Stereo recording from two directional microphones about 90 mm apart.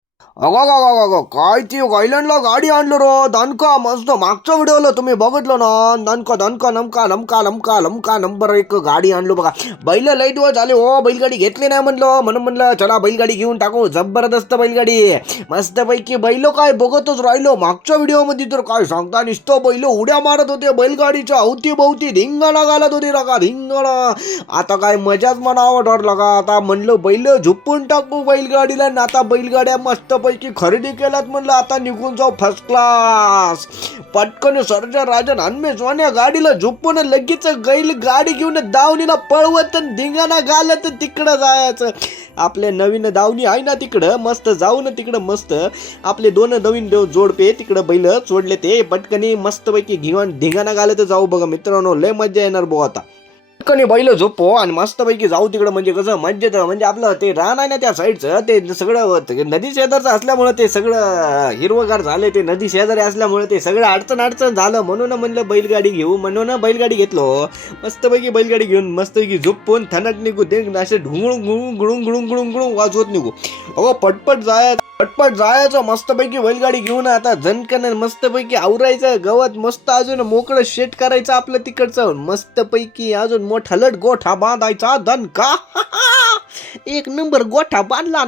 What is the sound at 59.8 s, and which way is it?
Speech, 25° left (ahead or behind).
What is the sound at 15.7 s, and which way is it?
Speech, 30° left (ahead or behind).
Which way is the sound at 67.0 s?
45° left (ahead or behind).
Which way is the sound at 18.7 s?
20° left (ahead or behind).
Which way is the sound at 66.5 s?
25° left (ahead or behind).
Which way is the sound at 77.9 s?
10° left (ahead or behind).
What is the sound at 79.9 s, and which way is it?
Speech, 15° left (ahead or behind).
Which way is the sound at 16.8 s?
35° left (ahead or behind).